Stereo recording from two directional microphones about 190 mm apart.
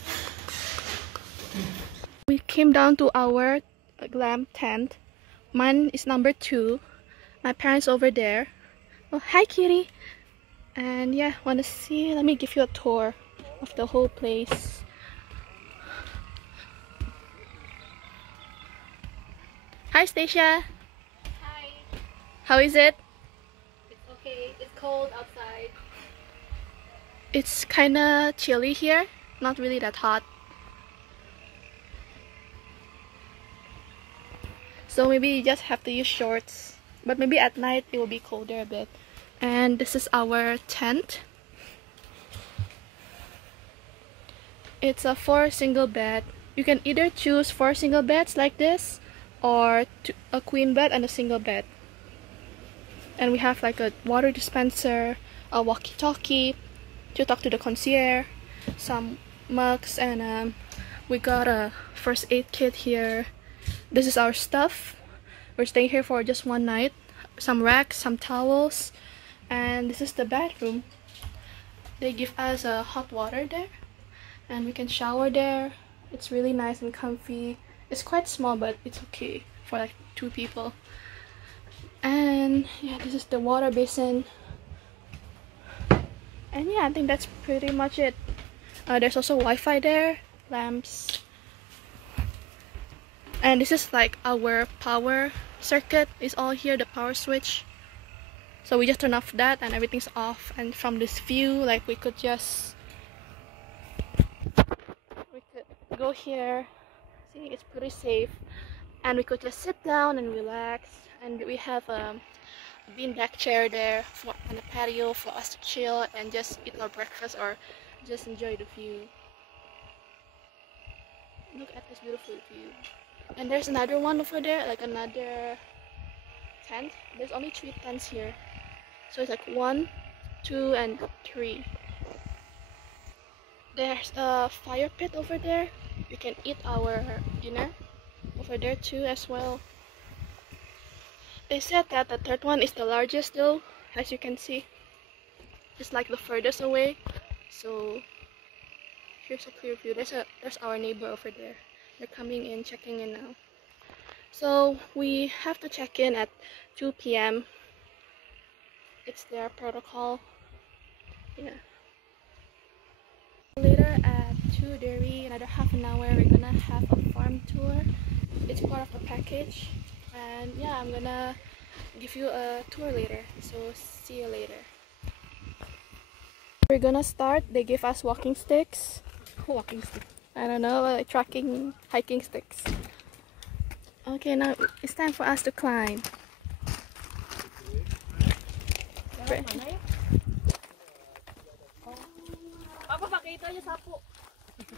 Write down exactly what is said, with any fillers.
We came down to our glam tent. Mine is number two. My parents over there. Oh, hi kitty. And yeah, wanna see? Let me give you a tour of the whole place. Hi Stacia. Hi. How is it? It's okay. It's cold outside. It's kinda chilly here. Not really that hot. So maybe you just have to use shorts. But maybe at night it will be colder a bit. And this is our tent. It's a four single bed. You can either choose four single beds like this, or a queen bed and a single bed. And we have like a water dispenser, a walkie-talkie to talk to the concierge, some mugs, and um, we got a first aid kit here. This is our stuff. We're staying here for just one night. Some racks, some towels, and this is the bathroom. They give us a uh, hot water there, and we can shower there. It's really nice and comfy. It's quite small, but it's okay for like two people. And yeah, this is the water basin. And yeah, I think that's pretty much it. Uh, there's also Wi-Fi there, lamps. And this is like our power circuit. It's all here, the power switch. So we just turn off that and everything's off. And from this view, like we could just we could go here. See, it's pretty safe. And we could just sit down and relax. And we have a beanbag chair there for on the patio for us to chill and just eat our breakfast or just enjoy the view. Look at this beautiful view. And there's another one over there, like another tent. There's only three tents here. So it's like one, two, and three. There's a fire pit over there. We can eat our dinner over there too as well. They said that the third one is the largest though, as you can see. It's like the furthest away. So here's a clear view. There's a there's our neighbor over there. They're coming in, checking in now. So we have to check in at two P M It's their protocol. Yeah. Later at two Derry, another half an hour, we're gonna have a farm tour. It's part of the package. And yeah, I'm gonna give you a tour later. So see you later. We're gonna start. They give us walking sticks. Walking sticks. I don't know, like tracking, hiking sticks. Okay, now it's time for us to climb.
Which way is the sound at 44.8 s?
Centre (ahead or behind).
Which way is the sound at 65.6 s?
Centre (ahead or behind).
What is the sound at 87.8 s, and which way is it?
Speech, 10° left (ahead or behind).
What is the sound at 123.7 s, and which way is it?
Speech, 15° right (ahead or behind).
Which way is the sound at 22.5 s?
5° left (ahead or behind).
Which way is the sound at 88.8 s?
Centre (ahead or behind).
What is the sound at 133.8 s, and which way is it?
Speech, 5° right (ahead or behind).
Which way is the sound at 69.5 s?
5° left (ahead or behind).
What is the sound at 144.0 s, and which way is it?
Speech, 10° left (ahead or behind).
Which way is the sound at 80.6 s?
Centre (ahead or behind).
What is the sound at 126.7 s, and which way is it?
Speech, 20° right (ahead or behind).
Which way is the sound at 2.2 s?
10° right (ahead or behind).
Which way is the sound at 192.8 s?
35° right (ahead or behind).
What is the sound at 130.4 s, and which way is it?
Speech, 5° left (ahead or behind).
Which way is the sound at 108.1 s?
5° left (ahead or behind).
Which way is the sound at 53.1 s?
Centre (ahead or behind).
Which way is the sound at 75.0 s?
5° right (ahead or behind).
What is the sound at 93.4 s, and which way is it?
Speech, centre (ahead or behind).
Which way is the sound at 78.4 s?
5° left (ahead or behind).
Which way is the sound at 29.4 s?
10° right (ahead or behind).